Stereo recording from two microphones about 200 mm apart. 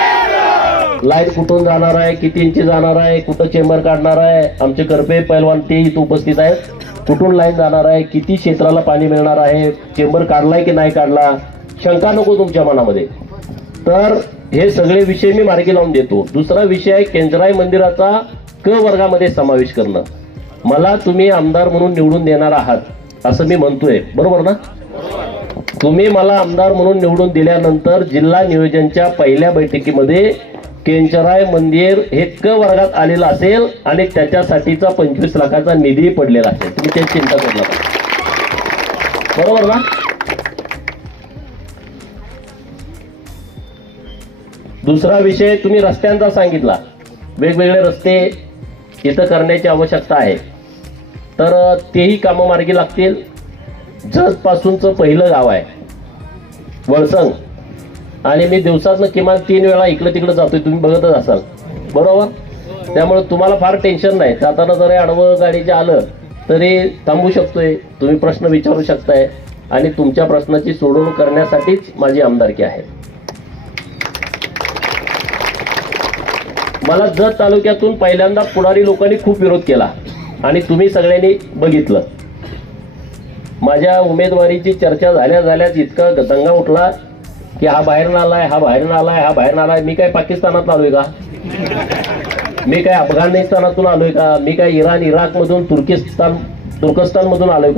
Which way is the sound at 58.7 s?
35° left (ahead or behind).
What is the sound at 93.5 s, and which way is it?
Speech, 30° left (ahead or behind).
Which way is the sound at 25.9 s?
35° left (ahead or behind).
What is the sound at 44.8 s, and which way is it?
A man's voice, 30° left (ahead or behind).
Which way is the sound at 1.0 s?
35° left (ahead or behind).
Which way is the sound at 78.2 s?
35° left (ahead or behind).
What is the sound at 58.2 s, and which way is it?
A man's voice, 30° left (ahead or behind).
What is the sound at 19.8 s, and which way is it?
Speech, 30° left (ahead or behind).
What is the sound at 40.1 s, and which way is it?
Music, 45° right (ahead or behind).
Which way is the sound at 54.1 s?
30° left (ahead or behind).